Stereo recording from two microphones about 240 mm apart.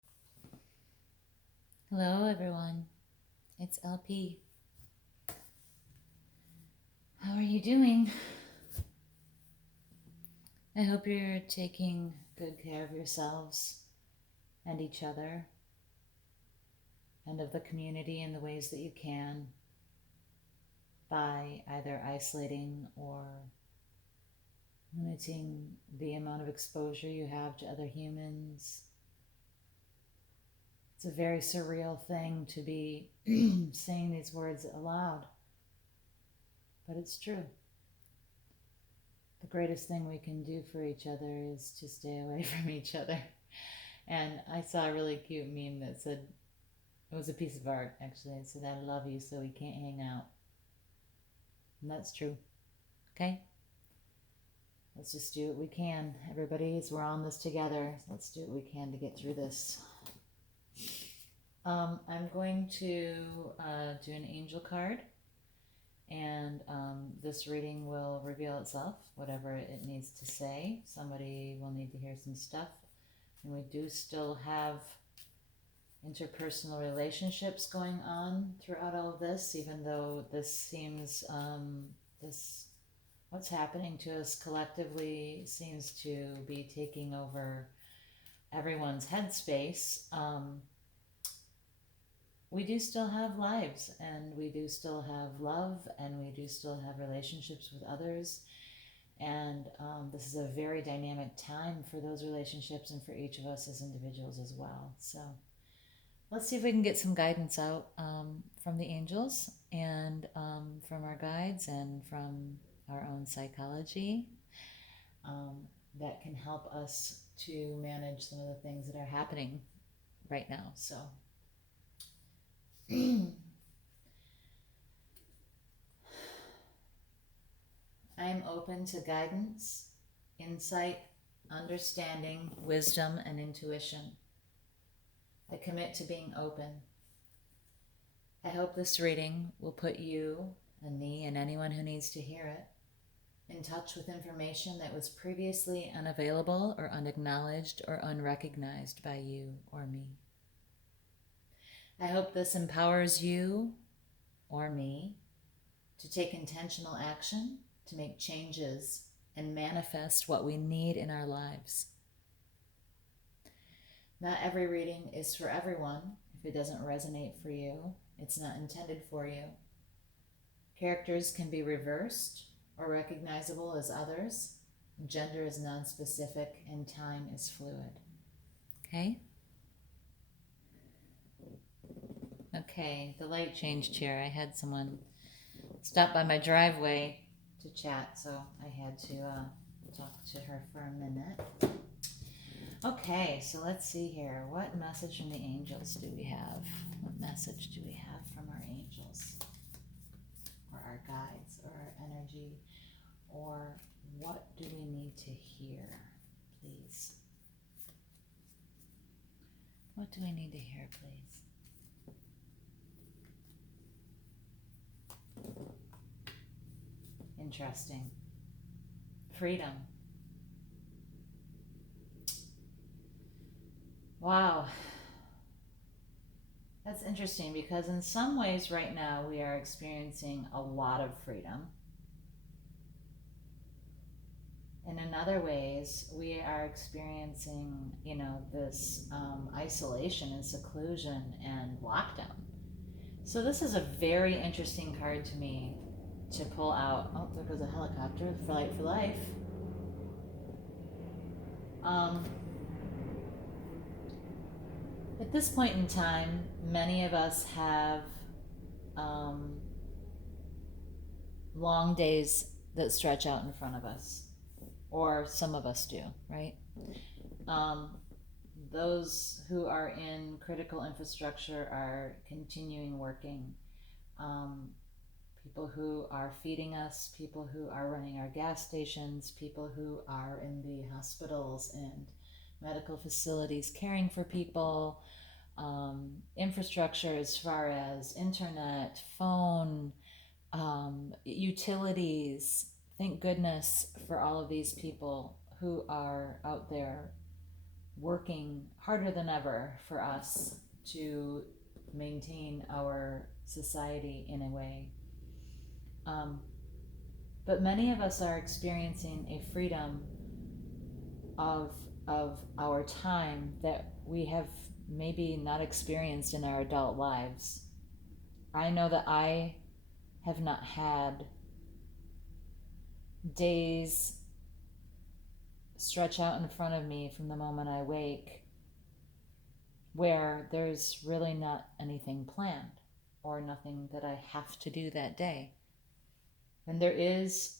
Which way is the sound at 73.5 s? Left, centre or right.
Left.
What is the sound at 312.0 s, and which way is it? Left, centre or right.
Speech, left.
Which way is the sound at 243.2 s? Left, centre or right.
Left.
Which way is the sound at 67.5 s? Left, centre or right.
Left.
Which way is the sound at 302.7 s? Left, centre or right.
Left.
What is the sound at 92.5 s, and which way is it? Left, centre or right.
Speech, left.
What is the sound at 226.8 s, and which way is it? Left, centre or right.
Speech, left.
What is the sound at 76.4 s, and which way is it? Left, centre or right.
Speech, left.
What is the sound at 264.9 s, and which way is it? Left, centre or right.
Speech, left.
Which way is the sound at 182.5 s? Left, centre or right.
Left.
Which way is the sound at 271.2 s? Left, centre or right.
Left.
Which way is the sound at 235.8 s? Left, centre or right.
Left.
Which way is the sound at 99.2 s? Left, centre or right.
Left.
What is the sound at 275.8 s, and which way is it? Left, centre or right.
Speech, left.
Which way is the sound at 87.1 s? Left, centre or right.
Left.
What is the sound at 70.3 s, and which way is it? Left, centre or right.
Speech, left.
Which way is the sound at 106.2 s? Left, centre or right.
Left.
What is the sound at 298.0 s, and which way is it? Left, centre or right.
Speech, left.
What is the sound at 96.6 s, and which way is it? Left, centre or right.
Speech, left.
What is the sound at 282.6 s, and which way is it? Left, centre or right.
Speech, left.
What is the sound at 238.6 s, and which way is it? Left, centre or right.
Speech, left.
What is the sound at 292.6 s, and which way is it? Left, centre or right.
Speech, left.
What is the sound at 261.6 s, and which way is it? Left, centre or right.
Speech, left.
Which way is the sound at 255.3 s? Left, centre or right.
Left.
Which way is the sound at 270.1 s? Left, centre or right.
Left.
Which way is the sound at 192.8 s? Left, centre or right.
Left.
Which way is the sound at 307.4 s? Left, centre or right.
Left.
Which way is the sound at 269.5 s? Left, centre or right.
Left.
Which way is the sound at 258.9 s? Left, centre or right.
Left.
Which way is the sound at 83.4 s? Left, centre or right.
Left.